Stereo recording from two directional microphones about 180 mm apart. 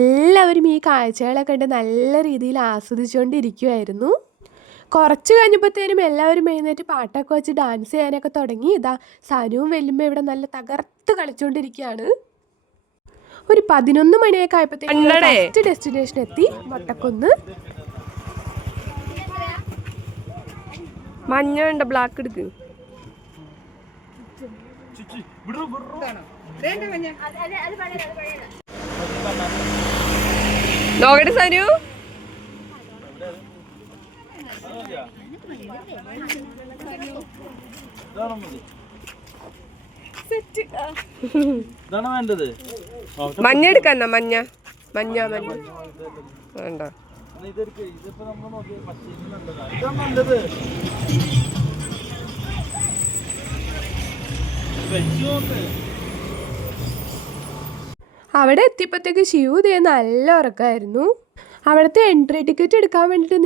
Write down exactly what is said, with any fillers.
എല്ലാവരും ഈ കാഴ്ചകളൊക്കെ കണ്ട് നല്ല രീതിയിൽ ആസ്വദിച്ചുകൊണ്ടിരിക്കുമായിരുന്നു. കുറച്ച് കഴിഞ്ഞപ്പോഴത്തേനും എല്ലാവരും എഴുന്നേറ്റ് പാട്ടൊക്കെ വെച്ച് ഡാൻസ് ചെയ്യാനൊക്കെ തുടങ്ങി. ഇതാ സനുവും വല്യമ്മ ഇവിടെ നല്ല തകർത്ത് കളിച്ചുകൊണ്ടിരിക്കുകയാണ്. ഒരു പതിനൊന്ന് മണിയൊക്കെ ആയപ്പോഴത്തേക്കും ഫസ്റ്റ് ഡെസ്റ്റിനേഷൻ എത്തി, മൊട്ടക്കുന്ന്. മഞ്ഞ ഉണ്ട്, ബ്ലാക്ക് എടുക്ക്. നോക്കട്ടെ സനു. മഞ്ഞ എടുക്കന്ന മഞ്ഞ മഞ്ഞ മഞ്ഞ വേണ്ട. അവിടെ എത്തിയപ്പോഴത്തേക്ക് ശിവ ദേ നല്ല ഉറക്കമായിരുന്നു. അവിടുത്തെ എൻട്രി ടിക്കറ്റ് എടുക്കാൻ വേണ്ടിയിട്ട്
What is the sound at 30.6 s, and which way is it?
Vehicle, 60° left (ahead or behind).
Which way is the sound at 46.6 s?
15° left (ahead or behind).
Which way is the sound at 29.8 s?
30° left (ahead or behind).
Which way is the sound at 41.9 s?
30° left (ahead or behind).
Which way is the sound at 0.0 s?
45° right (ahead or behind).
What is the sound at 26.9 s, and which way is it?
Speech, 65° left (ahead or behind).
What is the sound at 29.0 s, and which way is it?
Vehicle, 15° left (ahead or behind).